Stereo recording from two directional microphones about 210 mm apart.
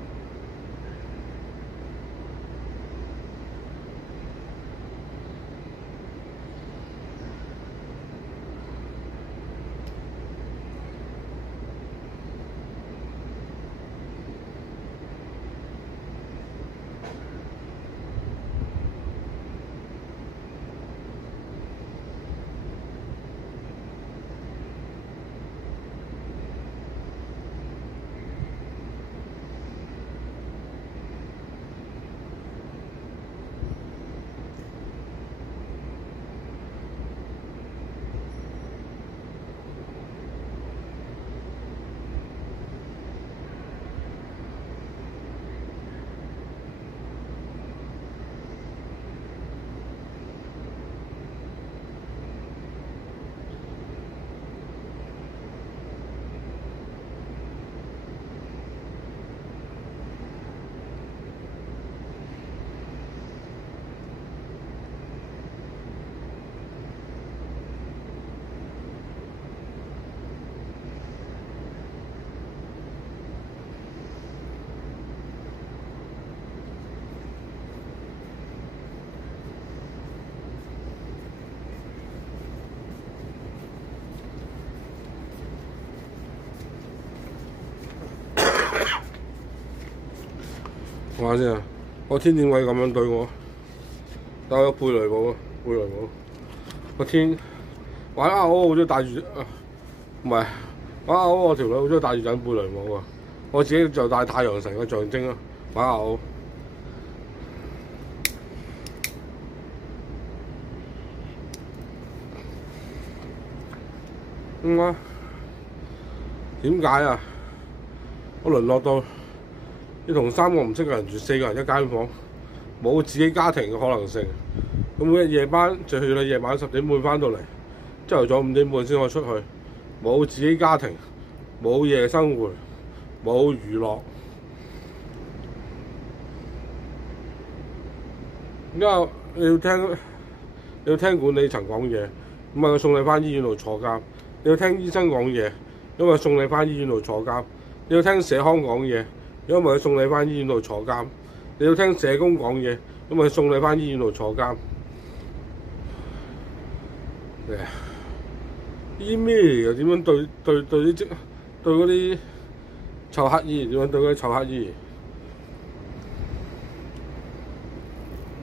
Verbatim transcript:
話先啊！我天點解咁樣對我？帶咗貝雷帽啊，貝雷帽。個天玩 R O 好中意戴住啊，唔係玩 R O 我條女好中意戴住頂貝雷帽啊！我自己就戴太陽神嘅象徵啊，玩 R O。嗯啊，點解啊？我淪落到〜要同三個唔識嘅人住四個人一間房，冇自己家庭嘅可能性。咁每日夜班就去到夜晚十點半翻到嚟，朝頭早五點半先可以出去，冇自己家庭，冇夜生活，冇娛樂。因為你要聽，你要聽管理層講嘢，唔係佢送你翻醫院度坐監；你要聽醫生講嘢，因為送你翻醫院度坐監；你要聽社康講嘢。因為佢送你翻醫院度坐監，你要聽社工講嘢，因為佢送你翻醫院度坐監。醫咩嚟㗎？點樣對對對啲職對嗰啲臭乞兒？點樣對嗰啲臭乞兒？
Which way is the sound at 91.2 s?
Centre (ahead or behind).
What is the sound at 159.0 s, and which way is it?
A man's voice, 10° left (ahead or behind).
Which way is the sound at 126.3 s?
5° left (ahead or behind).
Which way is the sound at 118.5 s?
Centre (ahead or behind).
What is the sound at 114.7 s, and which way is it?
Speech, 10° left (ahead or behind).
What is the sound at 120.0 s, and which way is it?
Speech, 10° left (ahead or behind).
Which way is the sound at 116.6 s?
Centre (ahead or behind).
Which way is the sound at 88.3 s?
10° right (ahead or behind).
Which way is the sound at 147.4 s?
Centre (ahead or behind).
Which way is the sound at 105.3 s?
Centre (ahead or behind).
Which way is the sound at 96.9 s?
5° left (ahead or behind).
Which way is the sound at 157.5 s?
Centre (ahead or behind).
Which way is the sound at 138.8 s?
5° left (ahead or behind).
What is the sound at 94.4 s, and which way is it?
A man's voice, centre (ahead or behind).